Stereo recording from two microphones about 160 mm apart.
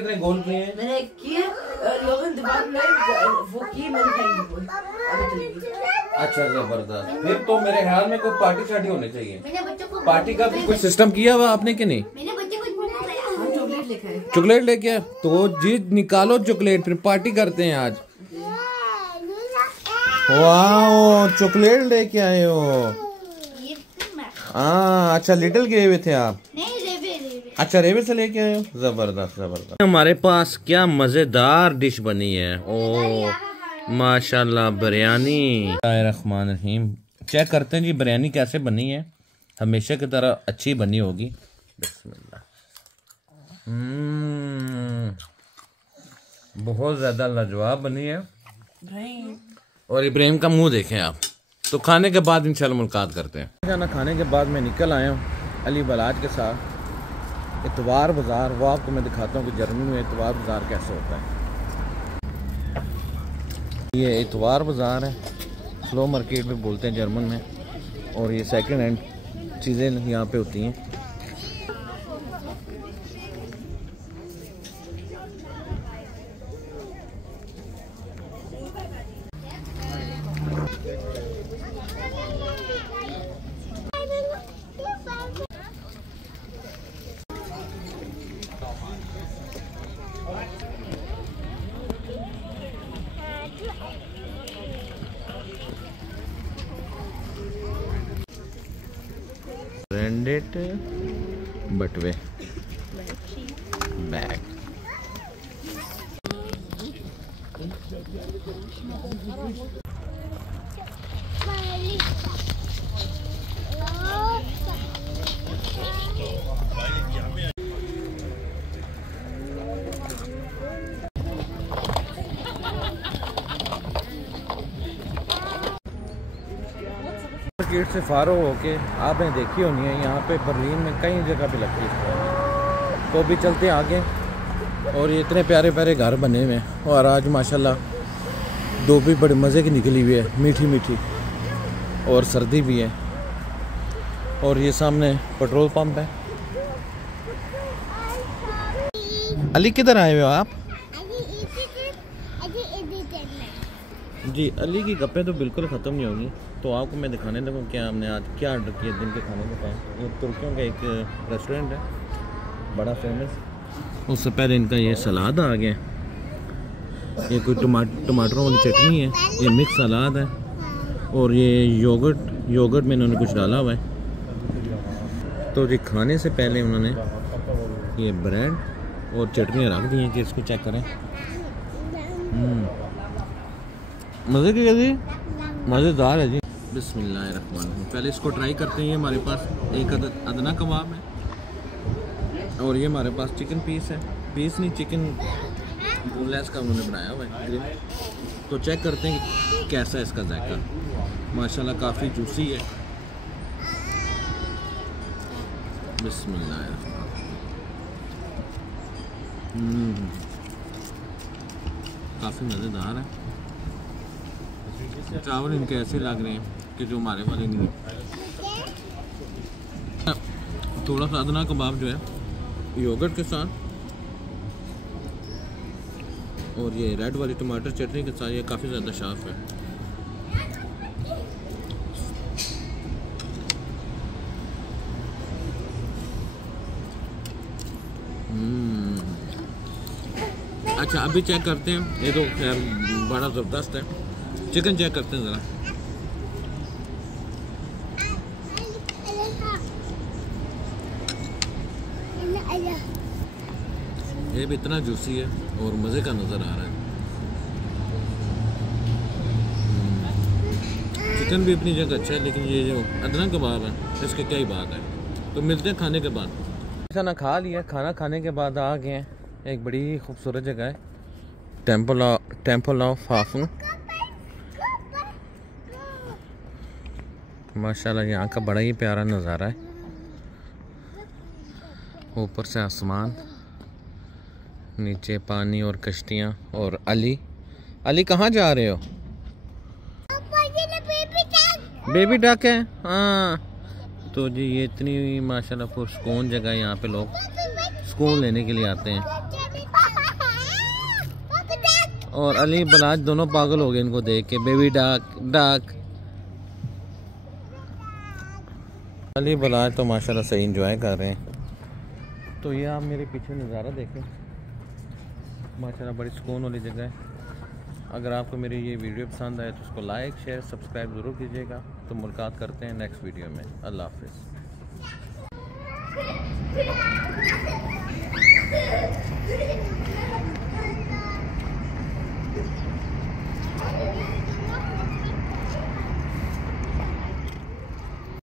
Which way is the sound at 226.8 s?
Centre (ahead or behind).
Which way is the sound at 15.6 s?
5° left (ahead or behind).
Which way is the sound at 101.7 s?
5° right (ahead or behind).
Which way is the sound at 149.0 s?
60° right (ahead or behind).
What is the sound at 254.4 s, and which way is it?
Speech, 5° right (ahead or behind).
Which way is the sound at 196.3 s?
5° right (ahead or behind).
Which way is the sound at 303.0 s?
30° right (ahead or behind).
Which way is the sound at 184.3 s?
30° left (ahead or behind).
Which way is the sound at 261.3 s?
5° right (ahead or behind).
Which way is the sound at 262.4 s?
5° right (ahead or behind).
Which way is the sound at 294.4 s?
90° right.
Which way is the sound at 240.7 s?
5° right (ahead or behind).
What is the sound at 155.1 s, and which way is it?
Speech, 10° right (ahead or behind).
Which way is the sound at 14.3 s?
5° left (ahead or behind).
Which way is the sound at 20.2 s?
25° right (ahead or behind).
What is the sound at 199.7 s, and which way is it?
Speech, 10° right (ahead or behind).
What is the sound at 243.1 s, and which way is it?
Speech, 5° right (ahead or behind).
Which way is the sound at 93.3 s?
25° right (ahead or behind).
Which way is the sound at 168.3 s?
55° left (ahead or behind).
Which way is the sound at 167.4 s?
15° right (ahead or behind).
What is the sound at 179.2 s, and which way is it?
Speech, 40° left (ahead or behind).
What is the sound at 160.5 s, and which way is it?
Speech, 5° right (ahead or behind).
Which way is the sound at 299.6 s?
35° right (ahead or behind).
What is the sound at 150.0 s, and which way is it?
Speech, centre (ahead or behind).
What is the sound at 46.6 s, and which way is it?
Speech, 20° right (ahead or behind).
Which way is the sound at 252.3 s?
50° right (ahead or behind).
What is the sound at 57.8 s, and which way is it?
Speech, 20° right (ahead or behind).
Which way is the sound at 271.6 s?
15° right (ahead or behind).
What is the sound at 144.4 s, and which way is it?
Speech, centre (ahead or behind).